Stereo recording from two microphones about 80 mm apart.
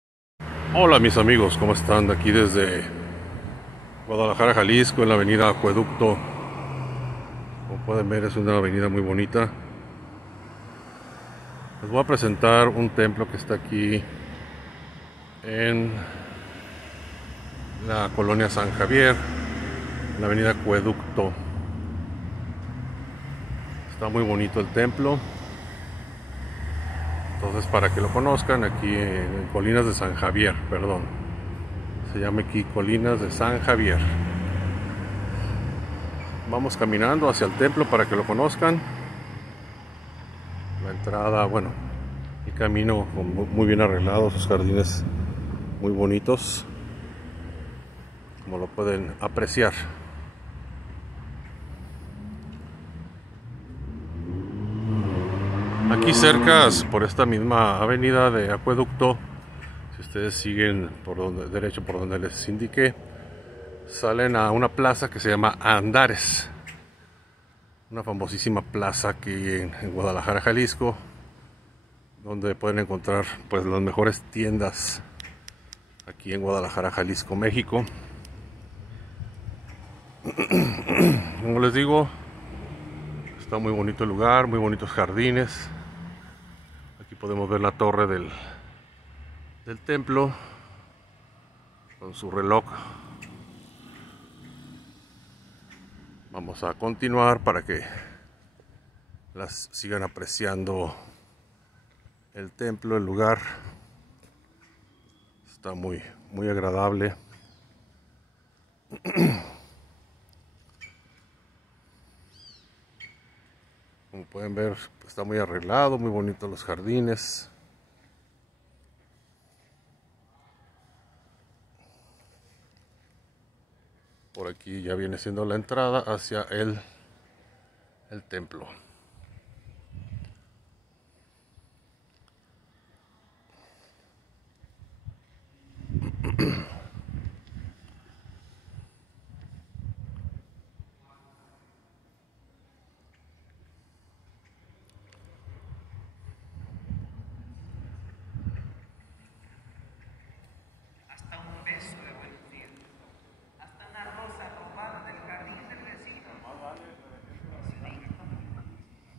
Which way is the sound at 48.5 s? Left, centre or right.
Left.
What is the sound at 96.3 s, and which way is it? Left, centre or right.
Speech, centre.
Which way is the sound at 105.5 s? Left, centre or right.
Left.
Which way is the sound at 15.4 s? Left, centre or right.
Centre.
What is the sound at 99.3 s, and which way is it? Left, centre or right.
Speech, left.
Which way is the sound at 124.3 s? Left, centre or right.
Left.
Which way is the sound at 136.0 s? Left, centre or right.
Left.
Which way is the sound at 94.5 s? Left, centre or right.
Left.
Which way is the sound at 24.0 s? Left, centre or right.
Centre.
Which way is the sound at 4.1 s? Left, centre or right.
Centre.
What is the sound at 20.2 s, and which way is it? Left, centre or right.
Speech, centre.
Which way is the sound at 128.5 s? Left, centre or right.
Left.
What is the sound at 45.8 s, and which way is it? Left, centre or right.
Speech, left.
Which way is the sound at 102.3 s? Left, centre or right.
Left.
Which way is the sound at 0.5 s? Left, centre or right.
Centre.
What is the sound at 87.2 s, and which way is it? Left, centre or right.
Speech, centre.